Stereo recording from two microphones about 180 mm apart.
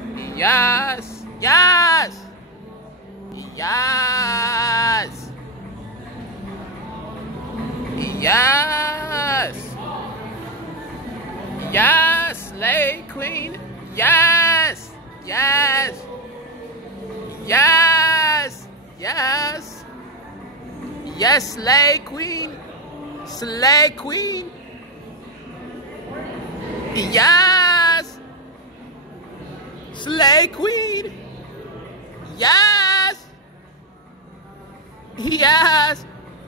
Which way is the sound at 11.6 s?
10° left (ahead or behind).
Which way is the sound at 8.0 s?
15° left (ahead or behind).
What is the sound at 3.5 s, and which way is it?
Music, 15° left (ahead or behind).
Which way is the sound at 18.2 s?
15° left (ahead or behind).